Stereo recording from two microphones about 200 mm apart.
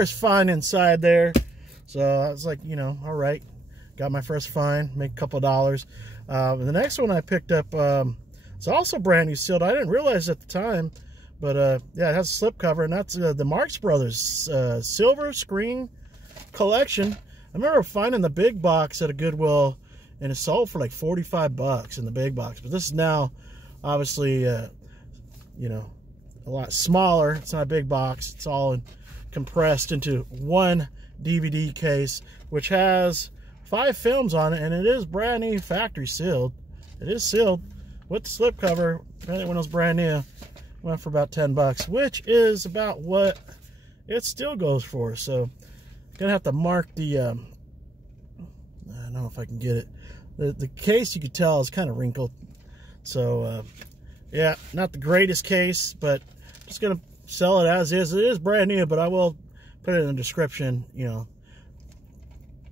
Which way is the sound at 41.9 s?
15° right (ahead or behind).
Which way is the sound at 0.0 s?
15° right (ahead or behind).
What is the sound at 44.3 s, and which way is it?
Speech, 15° right (ahead or behind).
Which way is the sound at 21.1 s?
10° right (ahead or behind).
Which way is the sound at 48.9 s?
15° right (ahead or behind).